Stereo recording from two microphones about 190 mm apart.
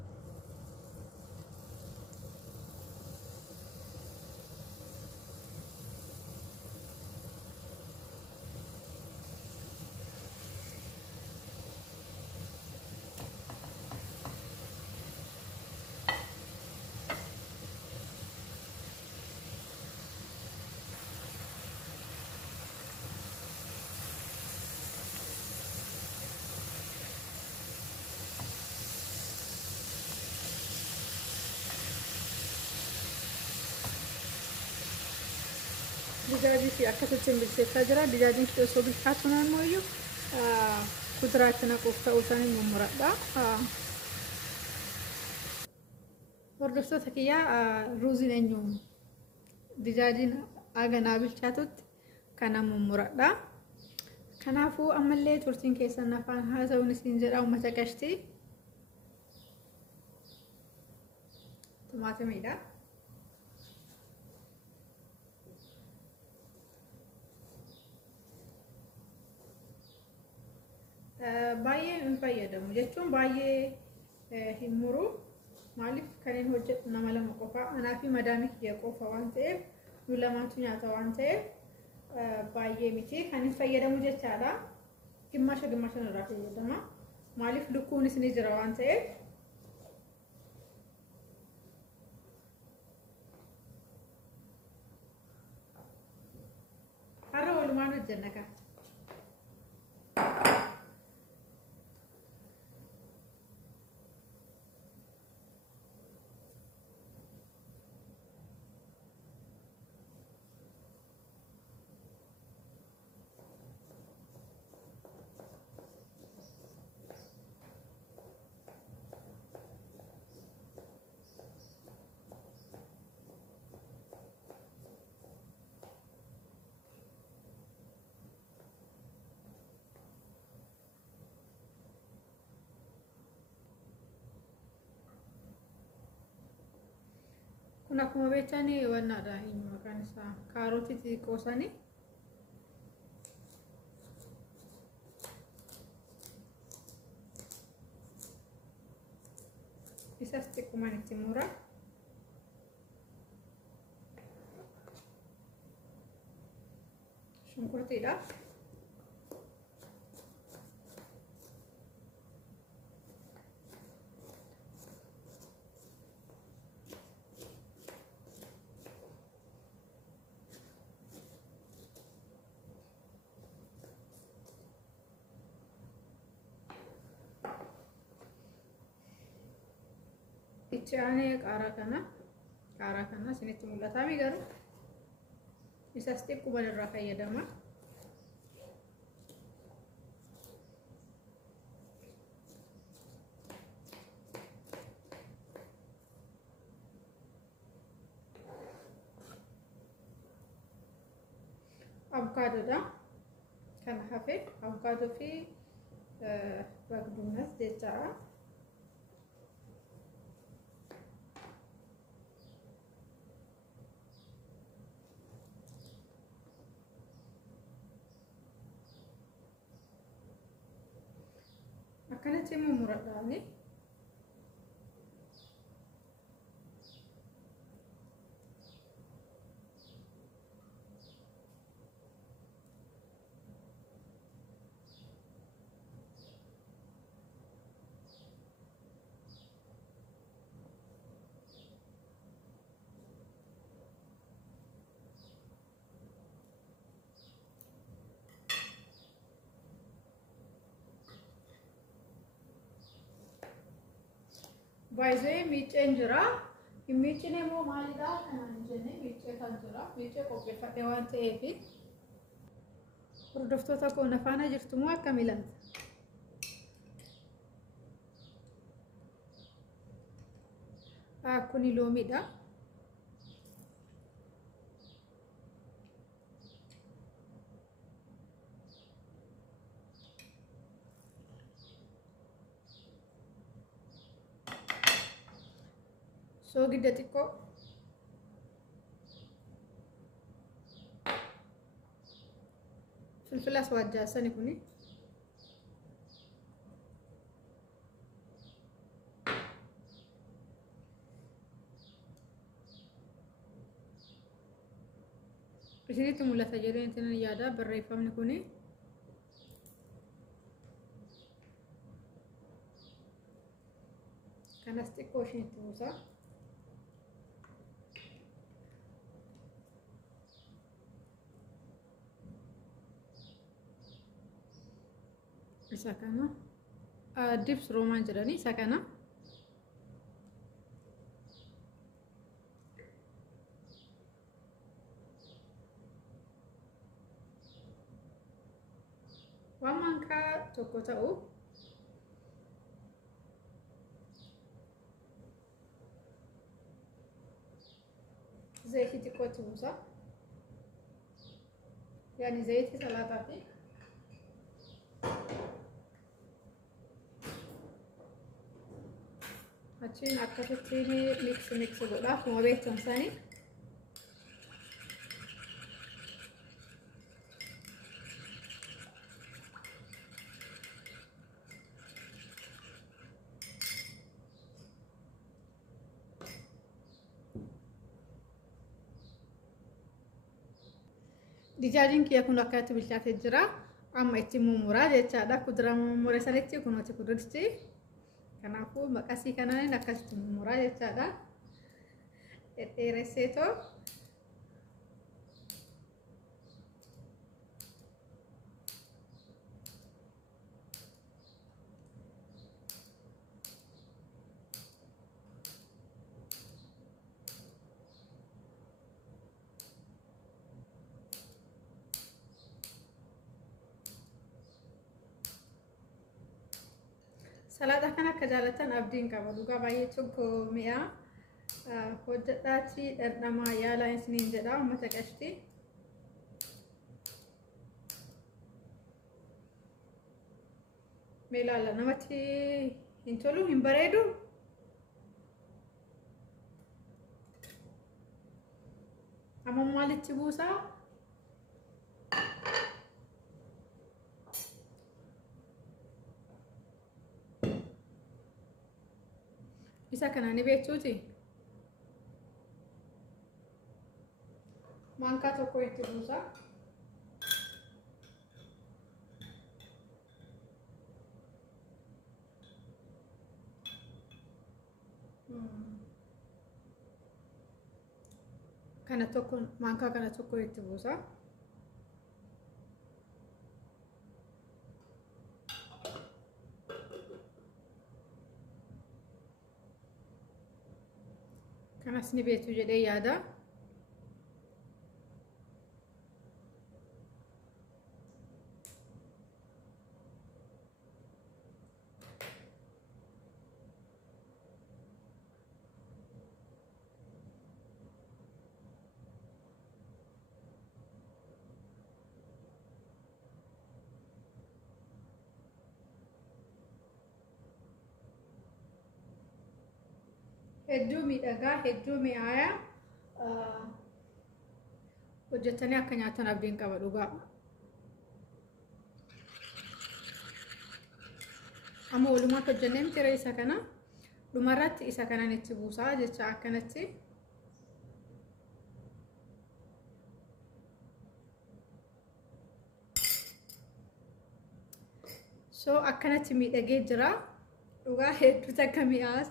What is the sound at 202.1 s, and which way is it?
A woman's voice, 55° left (ahead or behind).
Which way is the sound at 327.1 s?
55° left (ahead or behind).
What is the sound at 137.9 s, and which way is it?
A woman's voice, 60° left (ahead or behind).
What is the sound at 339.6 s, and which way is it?
A woman's voice, 55° left (ahead or behind).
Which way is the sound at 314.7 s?
60° left (ahead or behind).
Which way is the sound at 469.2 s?
60° left (ahead or behind).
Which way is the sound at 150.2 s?
60° left (ahead or behind).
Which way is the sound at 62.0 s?
60° left (ahead or behind).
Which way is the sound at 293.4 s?
60° left (ahead or behind).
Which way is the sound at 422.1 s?
60° left (ahead or behind).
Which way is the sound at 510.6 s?
50° left (ahead or behind).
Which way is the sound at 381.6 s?
50° left (ahead or behind).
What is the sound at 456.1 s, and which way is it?
Speech, 40° left (ahead or behind).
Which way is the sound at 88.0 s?
60° left (ahead or behind).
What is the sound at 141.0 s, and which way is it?
A woman's voice, 60° left (ahead or behind).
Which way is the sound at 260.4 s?
35° left (ahead or behind).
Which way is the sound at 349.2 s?
50° left (ahead or behind).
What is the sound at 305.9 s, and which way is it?
A woman's voice, 60° left (ahead or behind).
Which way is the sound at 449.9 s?
60° left (ahead or behind).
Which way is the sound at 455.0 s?
45° left (ahead or behind).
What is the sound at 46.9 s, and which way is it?
A woman's voice, 55° left (ahead or behind).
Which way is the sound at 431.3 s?
55° left (ahead or behind).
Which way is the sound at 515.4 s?
60° left (ahead or behind).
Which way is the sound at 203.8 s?
55° left (ahead or behind).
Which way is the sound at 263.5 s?
50° left (ahead or behind).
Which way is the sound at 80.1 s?
55° left (ahead or behind).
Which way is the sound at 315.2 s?
55° left (ahead or behind).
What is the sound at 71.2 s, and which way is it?
A woman's voice, 60° left (ahead or behind).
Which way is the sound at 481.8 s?
60° left (ahead or behind).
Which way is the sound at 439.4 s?
55° left (ahead or behind).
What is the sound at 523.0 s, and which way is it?
A woman's voice, 60° left (ahead or behind).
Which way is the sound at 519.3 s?
35° left (ahead or behind).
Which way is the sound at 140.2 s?
65° left (ahead or behind).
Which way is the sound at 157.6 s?
50° left (ahead or behind).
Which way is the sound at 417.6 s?
60° left (ahead or behind).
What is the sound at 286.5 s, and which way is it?
A woman's voice, 60° left (ahead or behind).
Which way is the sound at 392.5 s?
60° left (ahead or behind).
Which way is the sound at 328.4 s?
55° left (ahead or behind).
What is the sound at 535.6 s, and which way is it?
A woman's voice, 55° left (ahead or behind).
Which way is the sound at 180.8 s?
60° left (ahead or behind).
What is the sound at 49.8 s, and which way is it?
A woman's voice, 50° left (ahead or behind).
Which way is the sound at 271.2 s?
65° left (ahead or behind).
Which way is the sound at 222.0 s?
60° left (ahead or behind).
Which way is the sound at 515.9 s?
55° left (ahead or behind).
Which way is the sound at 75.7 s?
55° left (ahead or behind).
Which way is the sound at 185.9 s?
55° left (ahead or behind).